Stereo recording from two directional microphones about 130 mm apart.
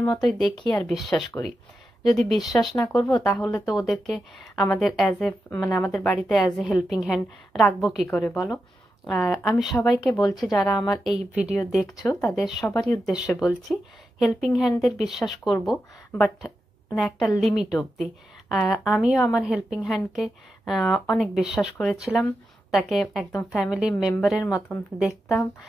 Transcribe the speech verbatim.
মতোই দেখি আর বিশ্বাস করি। যদি বিশ্বাস না করব তাহলে তো ওদেরকে আমাদের অ্যাজ এ মানে আমাদের বাড়িতে অ্যাজ এ হেল্পিং হ্যান্ড রাখবো কী করে বলো। আমি সবাইকে বলছি, যারা আমার এই ভিডিও দেখছো তাদের সবারই উদ্দেশ্যে বলছি, হেল্পিং হ্যান্ডদের বিশ্বাস করব, বাট মানে একটা লিমিট অবধি। আমিও আমার হেল্পিং হ্যান্ডকে অনেক বিশ্বাস করেছিলাম, তাকে একদম ফ্যামিলি মেম্বারের মতন দেখতাম,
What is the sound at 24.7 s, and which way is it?
Speech, 20° left (ahead or behind).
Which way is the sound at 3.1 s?
30° left (ahead or behind).